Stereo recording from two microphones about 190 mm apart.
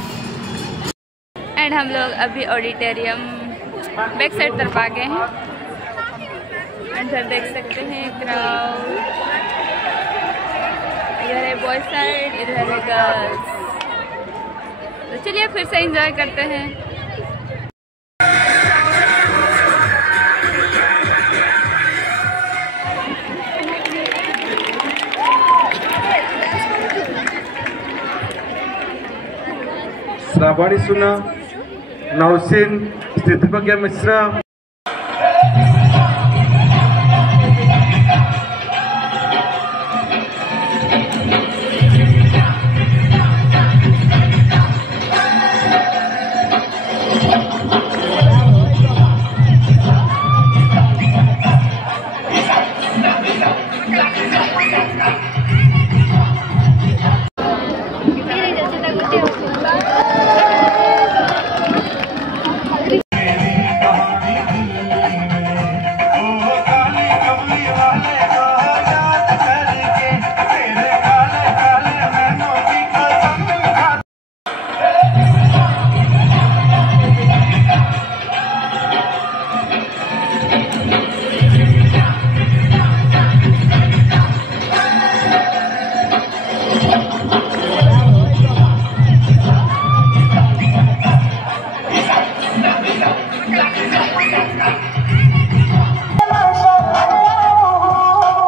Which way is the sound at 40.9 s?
60° right (ahead or behind).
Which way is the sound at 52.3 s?
45° right (ahead or behind).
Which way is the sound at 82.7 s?
60° right (ahead or behind).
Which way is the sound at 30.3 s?
30° right (ahead or behind).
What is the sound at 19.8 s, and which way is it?
Music, 50° left (ahead or behind).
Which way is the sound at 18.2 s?
75° left (ahead or behind).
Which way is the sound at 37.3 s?
20° right (ahead or behind).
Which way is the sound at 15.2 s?
5° right (ahead or behind).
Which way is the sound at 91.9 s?
40° right (ahead or behind).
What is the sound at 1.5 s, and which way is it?
A woman's voice, 5° right (ahead or behind).